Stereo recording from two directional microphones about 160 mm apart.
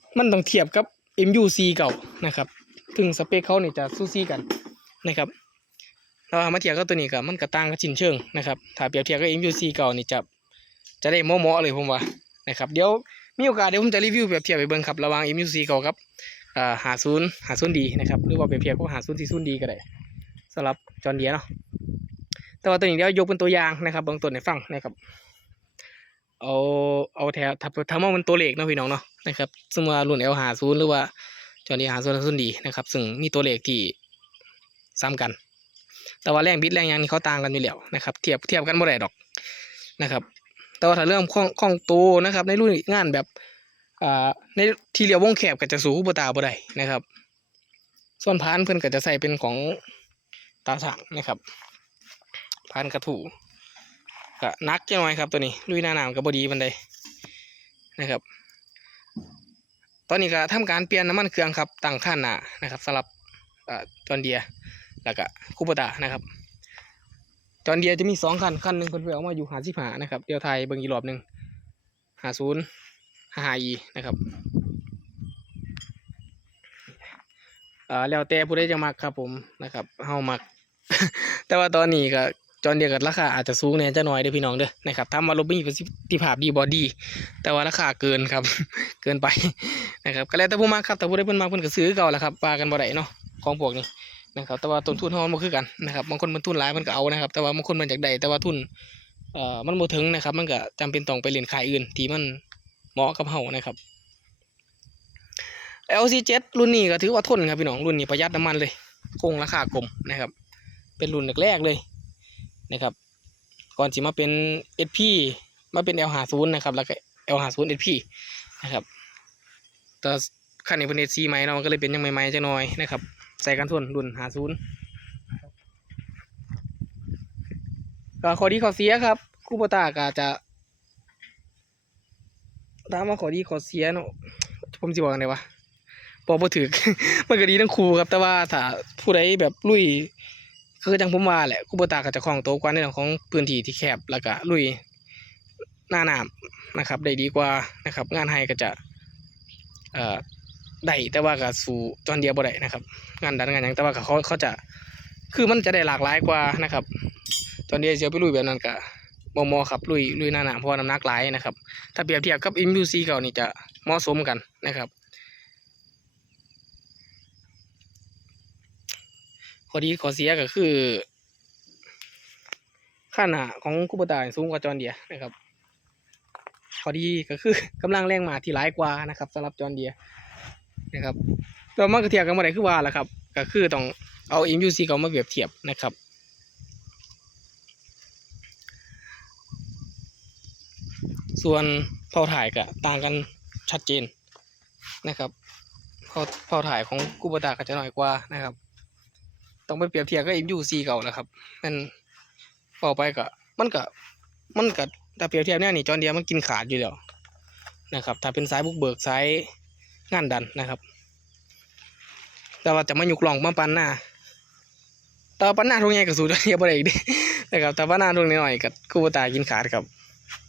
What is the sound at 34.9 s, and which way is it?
Speech, 35° left (ahead or behind).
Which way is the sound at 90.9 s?
35° left (ahead or behind).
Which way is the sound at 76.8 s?
5° right (ahead or behind).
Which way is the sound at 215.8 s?
15° left (ahead or behind).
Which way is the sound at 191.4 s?
30° left (ahead or behind).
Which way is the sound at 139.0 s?
45° left (ahead or behind).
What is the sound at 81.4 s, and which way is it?
Speech, 5° left (ahead or behind).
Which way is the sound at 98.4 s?
40° left (ahead or behind).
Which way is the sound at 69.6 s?
20° right (ahead or behind).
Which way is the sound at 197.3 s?
Centre (ahead or behind).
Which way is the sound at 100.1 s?
35° left (ahead or behind).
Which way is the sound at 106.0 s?
30° left (ahead or behind).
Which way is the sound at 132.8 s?
15° right (ahead or behind).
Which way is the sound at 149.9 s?
30° left (ahead or behind).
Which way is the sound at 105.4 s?
15° left (ahead or behind).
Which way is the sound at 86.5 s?
20° left (ahead or behind).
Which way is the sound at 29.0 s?
30° left (ahead or behind).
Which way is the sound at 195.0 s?
20° left (ahead or behind).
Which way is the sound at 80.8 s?
15° left (ahead or behind).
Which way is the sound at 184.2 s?
30° left (ahead or behind).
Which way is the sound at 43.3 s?
40° left (ahead or behind).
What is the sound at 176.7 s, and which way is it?
Speech, centre (ahead or behind).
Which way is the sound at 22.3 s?
Centre (ahead or behind).